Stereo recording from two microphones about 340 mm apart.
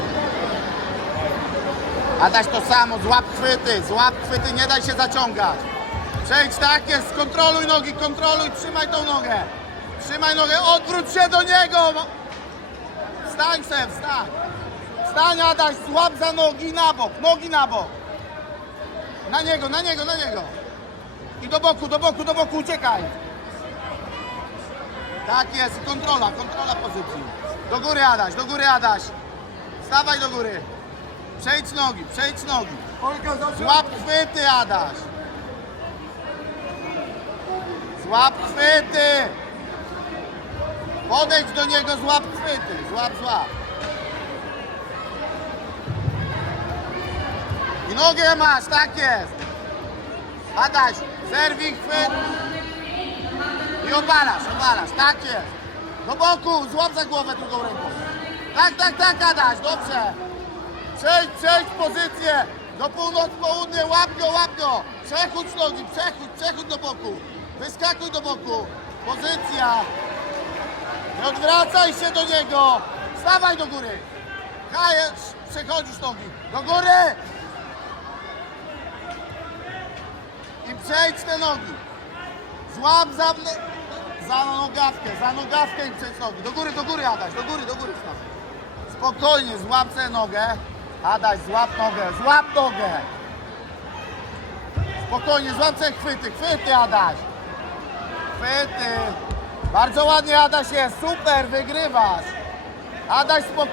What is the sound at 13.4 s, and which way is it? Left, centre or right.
Speech, centre.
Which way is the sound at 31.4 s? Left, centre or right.
Centre.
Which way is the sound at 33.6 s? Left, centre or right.
Centre.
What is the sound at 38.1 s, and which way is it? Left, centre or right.
Speech, centre.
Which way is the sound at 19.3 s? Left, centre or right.
Centre.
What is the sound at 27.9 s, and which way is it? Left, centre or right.
Speech, centre.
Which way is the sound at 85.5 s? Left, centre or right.
Centre.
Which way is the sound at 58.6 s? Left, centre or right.
Centre.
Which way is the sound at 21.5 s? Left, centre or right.
Centre.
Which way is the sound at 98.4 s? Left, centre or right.
Centre.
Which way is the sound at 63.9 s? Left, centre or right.
Centre.